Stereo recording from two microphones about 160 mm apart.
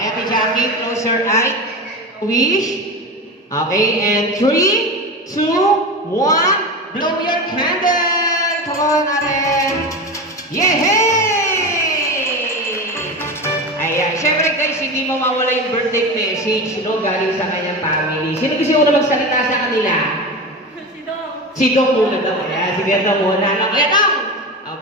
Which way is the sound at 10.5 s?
20° left (ahead or behind).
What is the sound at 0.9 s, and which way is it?
A woman's voice, 20° left (ahead or behind).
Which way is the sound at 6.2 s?
20° left (ahead or behind).